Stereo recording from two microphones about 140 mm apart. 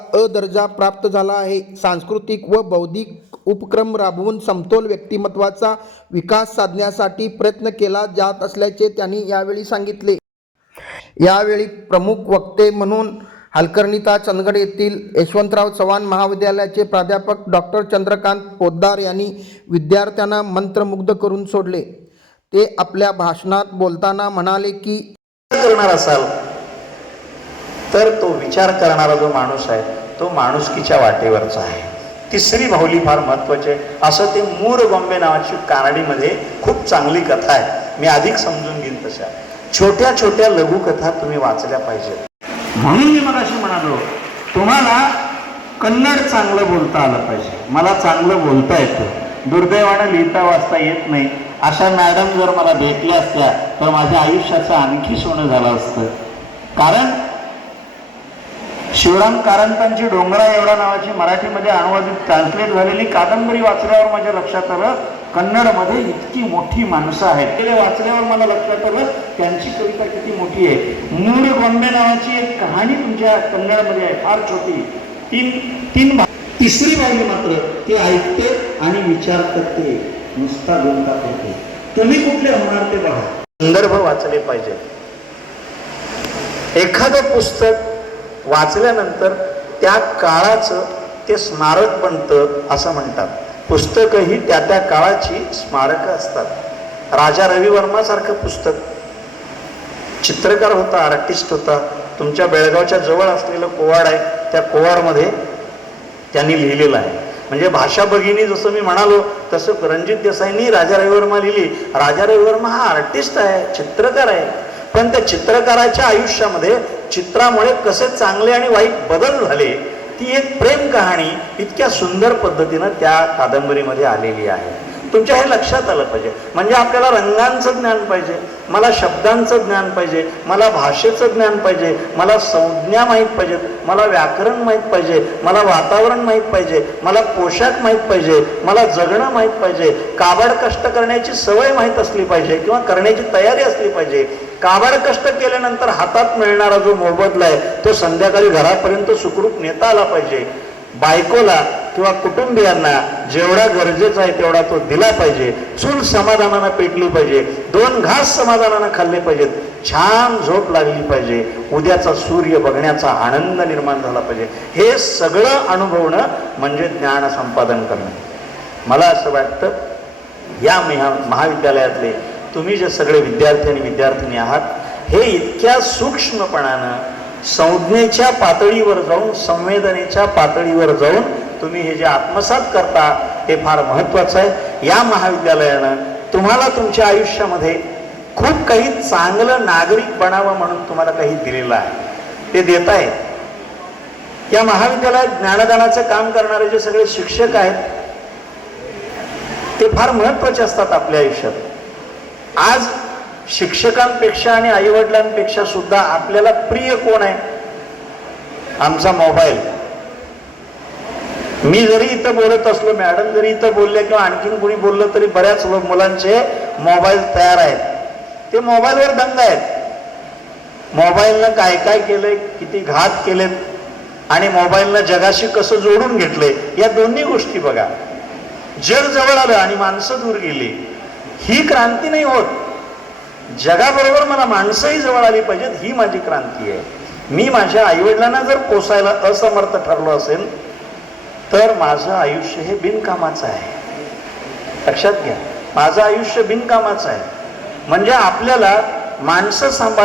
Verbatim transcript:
अ दर्जा प्राप्त झाला आहे. सांस्कृतिक व बौद्धिक उपक्रम राबवून समतोल व्यक्तिमत्वाचा विकास साधण्यासाठी प्रयत्न केला जात असल्याचे त्यांनी यावेळी सांगितले. यावेळी प्रमुख वक्ते म्हणून हलकर्णीता चंदगड येथील यशवंतराव चव्हाण महाविद्यालयाचे प्राध्यापक डॉक्टर चंद्रकांत पोद्दार यांनी विद्यार्थ्यांना मंत्रमुग्ध करून सोडले. ते आपल्या भाषणात बोलताना म्हणाले की करणार असाल तर तो विचार करणारा जो माणूस आहे तो माणुसकीच्या वाटेवरचा आहे. तिसरी बाहुली फार महत्त्वाची आहे. असं ते मूर बॉम्बे नावाची कानडीमध्ये खूप चांगली कथा आहे. मी अधिक समजून घेईन तशा छोट्या छोट्या लघुकथा तुम्ही वाचल्या पाहिजेत. म्हणून मी मग अशी म्हणालो तुम्हाला कन्नड चांगलं बोलता आलं पाहिजे. मला चांगलं बोलता येतं, दुर्दैवानं लिहिता वाचता येत नाही. अशा मॅडम जर मला भेटल्या असत्या तर माझ्या आयुष्याचं आणखी सोनं झालं असतं. कारण शिवराम कारंतांची डोंगरा एवढा नावाची मराठीमध्ये अनुवादित ट्रान्सलेट झालेली कादंबरी वाचल्यावर माझ्या लक्षात आलं कन्नडमध्ये इतकी मोठी माणसं आहेत. ते वाचल्यावर मला लक्षात आलं त्यांची कविता किती मोठी आहे. मूर बॉम्बे नावाची एक कहाणी तुमच्या कन्नडमध्ये आहे, फार छोटी, तीन तीन तिसरी बाजू मात्र ती ऐकते आणि विचार करते, नुसता गुंता करते. तुम्ही कुठले होणार ते बघा. संदर्भ वाचले पाहिजे. एखादं पुस्तक वाचल्यानंतर त्या काळाचं ते स्मारक बनतं असं म्हणतात. पुस्तकही त्या त्या काळाची स्मारकं असतात. राजा रवी वर्मासारखं पुस्तक, चित्रकार होता, आर्टिस्ट होता. तुमच्या बेळगावच्या जवळ असलेलं कोवाड आहे, त्या कोवाडमध्ये त्यांनी लिहिलेलं आहे. म्हणजे भाषा भगिनी जसं मी म्हणालो तसं रणजित देसाईंनी राजा रवी वर्मा लिहिली. राजा रवी वर्मा हा आर्टिस्ट आहे, चित्रकार आहे. पण त्या चित्रकाराच्या आयुष्यामध्ये चित्रामुळे कसे चांगले आणि वाईट बदल झाले ती एक प्रेम कहाणी इतक्या सुंदर पद्धतीनं त्या कादंबरीमध्ये आलेली आहे. तुमच्या हे लक्षात आलं पाहिजे. म्हणजे आपल्याला रंगांचं ज्ञान पाहिजे, मला शब्दांचं ज्ञान पाहिजे, मला भाषेचं ज्ञान पाहिजे, मला संज्ञा माहीत पाहिजेत, मला व्याकरण माहीत पाहिजे, मला वातावरण माहीत पाहिजे, मला पोशाख माहीत पाहिजे, मला जगणं माहीत पाहिजे, काबाड कष्ट करण्याची सवय माहीत असली पाहिजे किंवा करण्याची तयारी असली पाहिजे. काबाड कष्ट केल्यानंतर हातात मिळणारा जो मोबदला आहे तो संध्याकाळी घरापर्यंत सुखरूप नेता आला पाहिजे. बायकोला किंवा कुटुंबियांना जेवढा गरजेचा आहे तेवढा तो दिला पाहिजे. चूल समाधानानं पेटली पाहिजे, दोन घास समाधानानं खाल्ले पाहिजेत, छान झोप लागली पाहिजे, उद्याचा सूर्य बघण्याचा आनंद निर्माण झाला पाहिजे. हे सगळं अनुभवणं म्हणजे ज्ञान संपादन करणं. मला असं वाटतं या महाविद्यालयातले तुम्ही जे सगळे विद्यार्थी आणि विद्यार्थिनी आहात हे इतक्या सूक्ष्मपणानं संज्ञेच्या पातळीवर जाऊन संवेदनेच्या पातळीवर जाऊन तुम्ही हे जे आत्मसात करता ते फार महत्त्वाचं आहे. या महाविद्यालयानं तुम्हाला तुमच्या आयुष्यामध्ये खूप काही चांगलं नागरिक बनावं म्हणून तुम्हाला काही दिलेलं आहे, ते देत आहेत. या महाविद्यालयात ज्ञानदानाचं काम करणारे जे सगळे शिक्षक आहेत ते फार महत्त्वाचे असतात आपल्या आयुष्यात. आज शिक्षकांपेक्षा आणि आईवडिलांपेक्षा सुद्धा आपल्याला प्रिय कोण आहे? आमचा मोबाईल. मी जरी इथं बोलत असलो, मॅडम जरी इथं बोलले किंवा आणखीन कोणी बोललं तरी बऱ्याच मुलांचे मोबाईल तयार आहेत. ते मोबाईलवर दंग आहेत. मोबाईलनं काय काय केलंय, किती घात केलेत आणि मोबाईलनं जगाशी कसं जोडून घेतलंय या दोन्ही गोष्टी बघा. जग जवळ आलं आणि माणसं दूर गेली. ही क्रांती नाही होत. जगाबरोबर मला माणसंही जवळ आली पाहिजेत, ही माझी क्रांती आहे. मी माझ्या आईवडिलांना जर पोसायला असमर्थ ठरलो असेल तर माझं आयुष्य हे बिनकामाचं आहे. लक्षात घ्या, माझं आयुष्य बिनकामाचं आहे. म्हणजे आपल्याला माणसं सांभाळ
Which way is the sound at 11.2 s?
35° left (ahead or behind).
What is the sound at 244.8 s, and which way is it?
A man's voice, centre (ahead or behind).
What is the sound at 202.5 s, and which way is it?
A man's voice, 5° right (ahead or behind).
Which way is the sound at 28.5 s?
5° left (ahead or behind).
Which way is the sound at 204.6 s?
Centre (ahead or behind).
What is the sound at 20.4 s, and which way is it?
Speech, 30° left (ahead or behind).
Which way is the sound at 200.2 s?
15° left (ahead or behind).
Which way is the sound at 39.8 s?
5° left (ahead or behind).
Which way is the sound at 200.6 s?
Centre (ahead or behind).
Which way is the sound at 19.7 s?
35° left (ahead or behind).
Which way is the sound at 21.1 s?
35° left (ahead or behind).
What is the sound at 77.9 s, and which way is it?
Speech, 45° right (ahead or behind).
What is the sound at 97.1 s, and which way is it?
A man's voice, centre (ahead or behind).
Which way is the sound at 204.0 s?
Centre (ahead or behind).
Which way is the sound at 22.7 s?
35° left (ahead or behind).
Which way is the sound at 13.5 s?
35° left (ahead or behind).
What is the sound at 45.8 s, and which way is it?
A man's voice, 5° left (ahead or behind).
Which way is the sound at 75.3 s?
75° right (ahead or behind).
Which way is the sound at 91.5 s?
5° left (ahead or behind).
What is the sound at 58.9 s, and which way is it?
A man's voice, 25° right (ahead or behind).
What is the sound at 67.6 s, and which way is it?
A man's voice, 65° right (ahead or behind).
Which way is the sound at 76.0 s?
65° right (ahead or behind).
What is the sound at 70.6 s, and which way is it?
A man's voice, 60° right (ahead or behind).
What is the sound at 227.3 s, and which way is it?
A man's voice, centre (ahead or behind).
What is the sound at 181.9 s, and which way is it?
A man's voice, 5° left (ahead or behind).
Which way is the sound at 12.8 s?
25° left (ahead or behind).